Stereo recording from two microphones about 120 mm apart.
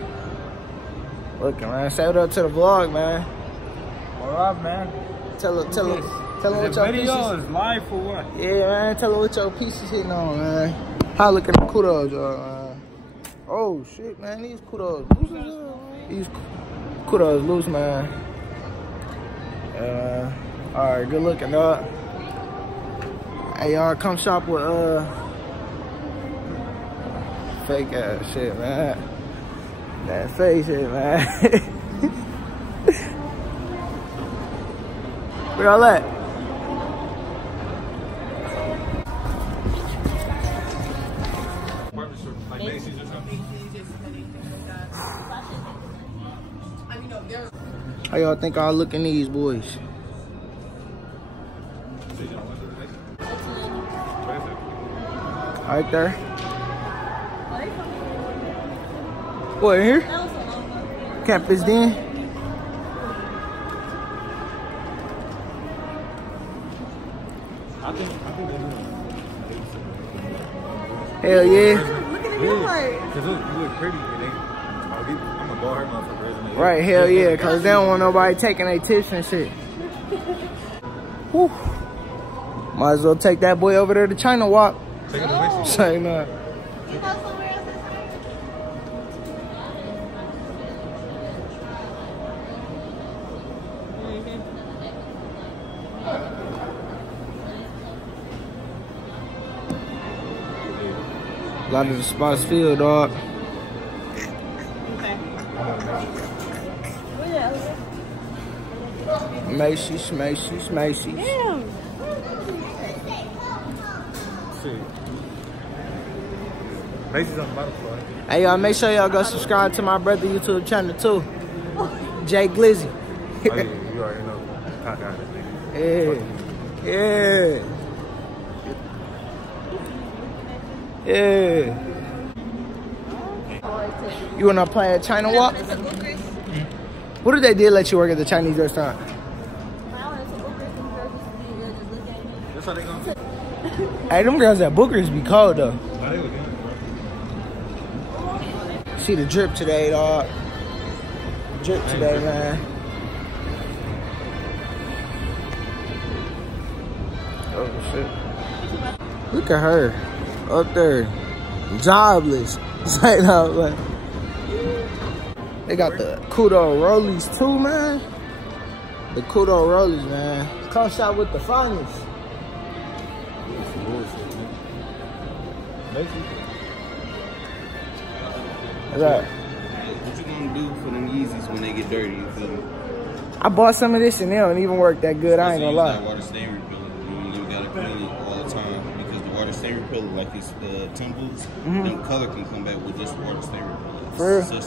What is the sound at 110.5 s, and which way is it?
Speech, 15° right (ahead or behind).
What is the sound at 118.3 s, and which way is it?
Speech, 5° left (ahead or behind).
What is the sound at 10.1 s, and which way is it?
Speech, 15° left (ahead or behind).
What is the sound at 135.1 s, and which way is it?
Speech, centre (ahead or behind).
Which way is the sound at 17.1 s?
10° right (ahead or behind).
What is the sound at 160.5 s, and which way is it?
Speech, centre (ahead or behind).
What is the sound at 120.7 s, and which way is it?
Speech, centre (ahead or behind).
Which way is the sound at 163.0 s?
40° right (ahead or behind).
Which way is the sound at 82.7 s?
30° right (ahead or behind).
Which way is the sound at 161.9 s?
50° right (ahead or behind).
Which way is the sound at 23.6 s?
Centre (ahead or behind).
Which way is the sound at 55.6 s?
25° right (ahead or behind).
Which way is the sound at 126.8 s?
20° left (ahead or behind).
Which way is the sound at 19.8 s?
20° right (ahead or behind).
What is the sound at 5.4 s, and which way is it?
Speech, 30° left (ahead or behind).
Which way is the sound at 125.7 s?
5° left (ahead or behind).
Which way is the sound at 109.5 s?
5° right (ahead or behind).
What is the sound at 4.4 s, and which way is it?
Speech, 25° right (ahead or behind).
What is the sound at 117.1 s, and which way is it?
A man's voice, 25° right (ahead or behind).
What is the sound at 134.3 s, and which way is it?
A man's voice, centre (ahead or behind).